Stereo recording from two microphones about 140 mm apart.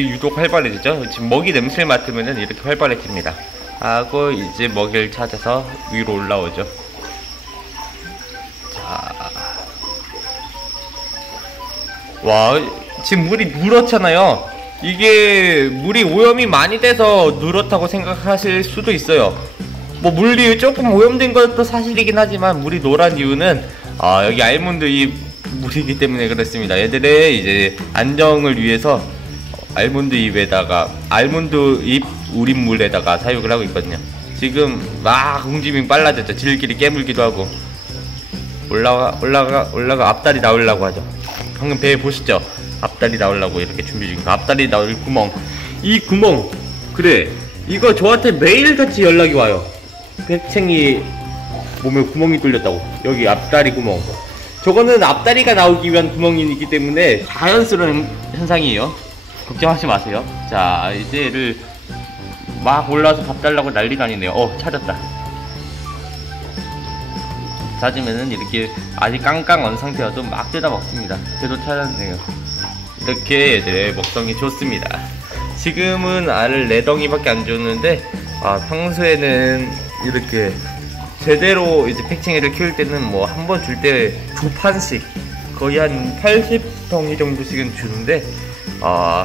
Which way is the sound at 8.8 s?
5° right (ahead or behind).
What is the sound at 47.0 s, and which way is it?
A man's voice, 5° left (ahead or behind).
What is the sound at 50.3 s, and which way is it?
A man's voice, 15° left (ahead or behind).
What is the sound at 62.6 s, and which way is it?
A man's voice, 5° left (ahead or behind).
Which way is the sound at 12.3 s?
Centre (ahead or behind).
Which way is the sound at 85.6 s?
5° right (ahead or behind).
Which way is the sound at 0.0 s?
5° left (ahead or behind).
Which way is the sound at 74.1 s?
10° right (ahead or behind).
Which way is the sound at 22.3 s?
Centre (ahead or behind).